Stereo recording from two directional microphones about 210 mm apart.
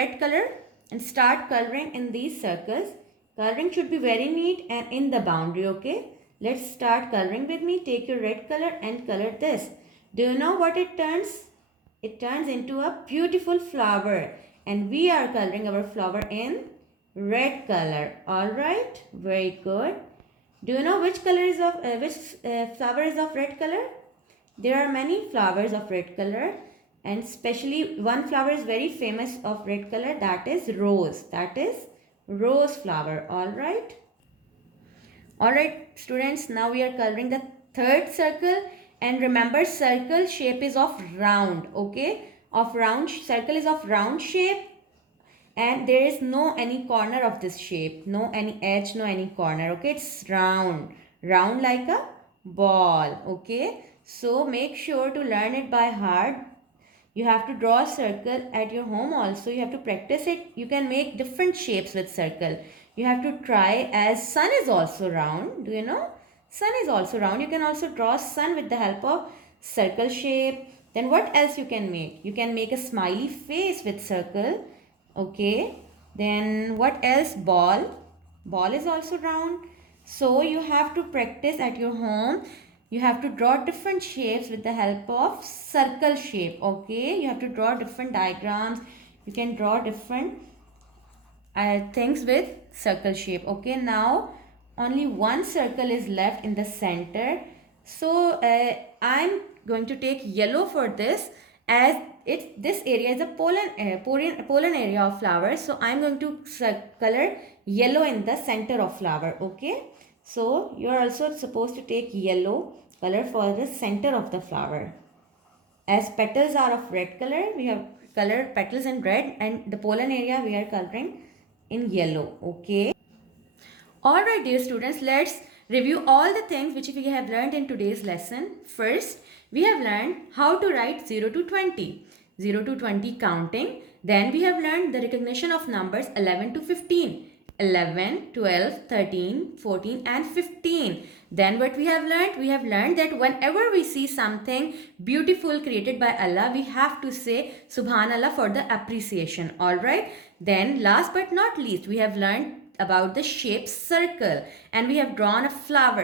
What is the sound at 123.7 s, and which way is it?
A woman's voice, 50° right (ahead or behind).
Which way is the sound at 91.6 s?
50° right (ahead or behind).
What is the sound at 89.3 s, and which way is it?
A woman's voice, 45° right (ahead or behind).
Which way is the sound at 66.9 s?
45° right (ahead or behind).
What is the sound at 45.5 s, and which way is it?
A woman's voice, 45° right (ahead or behind).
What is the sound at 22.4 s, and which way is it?
A woman's voice, 40° right (ahead or behind).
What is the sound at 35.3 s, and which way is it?
A woman's voice, 45° right (ahead or behind).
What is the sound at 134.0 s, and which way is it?
A woman's voice, 50° right (ahead or behind).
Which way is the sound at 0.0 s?
50° right (ahead or behind).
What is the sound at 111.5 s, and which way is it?
Speech, 40° right (ahead or behind).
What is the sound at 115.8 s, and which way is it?
A woman's voice, 40° right (ahead or behind).